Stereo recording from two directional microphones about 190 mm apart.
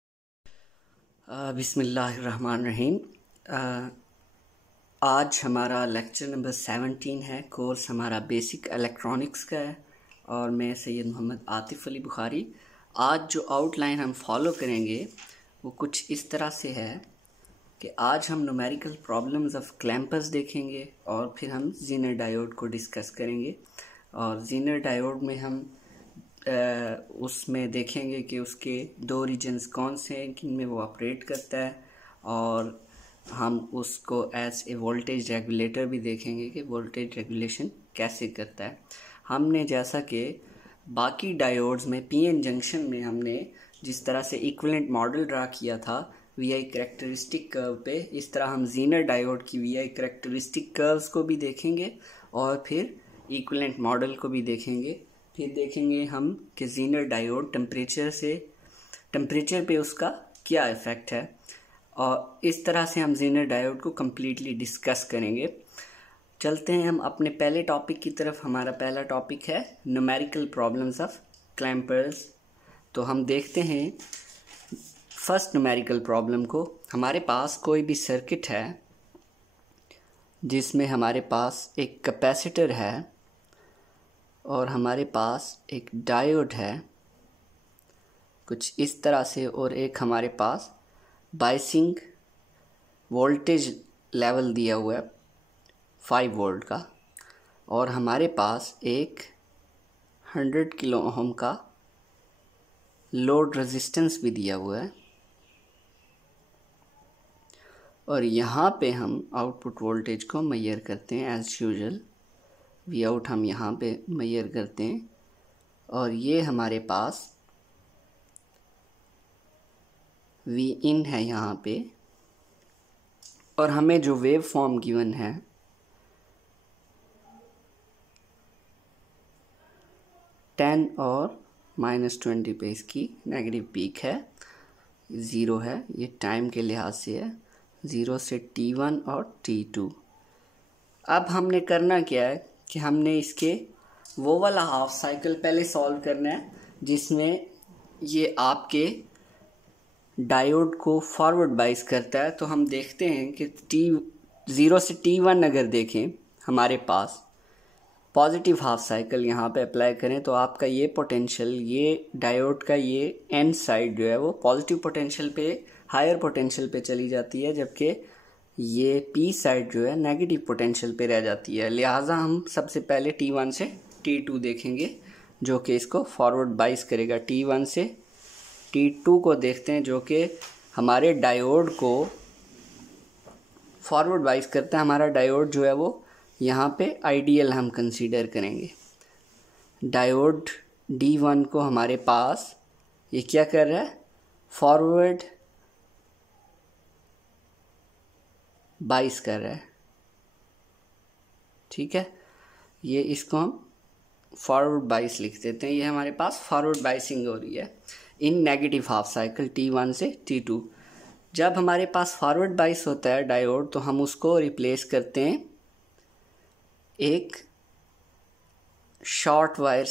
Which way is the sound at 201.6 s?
Centre (ahead or behind).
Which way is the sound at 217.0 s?
Centre (ahead or behind).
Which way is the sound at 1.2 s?
5° left (ahead or behind).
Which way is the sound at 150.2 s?
10° left (ahead or behind).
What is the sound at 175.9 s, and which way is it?
Speech, centre (ahead or behind).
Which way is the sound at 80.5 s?
Centre (ahead or behind).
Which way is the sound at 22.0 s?
15° left (ahead or behind).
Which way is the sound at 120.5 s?
Centre (ahead or behind).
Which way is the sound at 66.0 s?
10° left (ahead or behind).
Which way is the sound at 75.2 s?
15° right (ahead or behind).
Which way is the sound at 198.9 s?
Centre (ahead or behind).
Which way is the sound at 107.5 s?
Centre (ahead or behind).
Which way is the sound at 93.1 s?
Centre (ahead or behind).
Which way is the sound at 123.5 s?
5° right (ahead or behind).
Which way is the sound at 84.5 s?
Centre (ahead or behind).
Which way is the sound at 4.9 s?
15° left (ahead or behind).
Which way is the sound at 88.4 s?
Centre (ahead or behind).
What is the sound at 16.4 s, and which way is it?
Speech, 15° left (ahead or behind).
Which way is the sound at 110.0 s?
Centre (ahead or behind).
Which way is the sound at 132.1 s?
5° right (ahead or behind).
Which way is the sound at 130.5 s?
10° right (ahead or behind).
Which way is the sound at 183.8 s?
Centre (ahead or behind).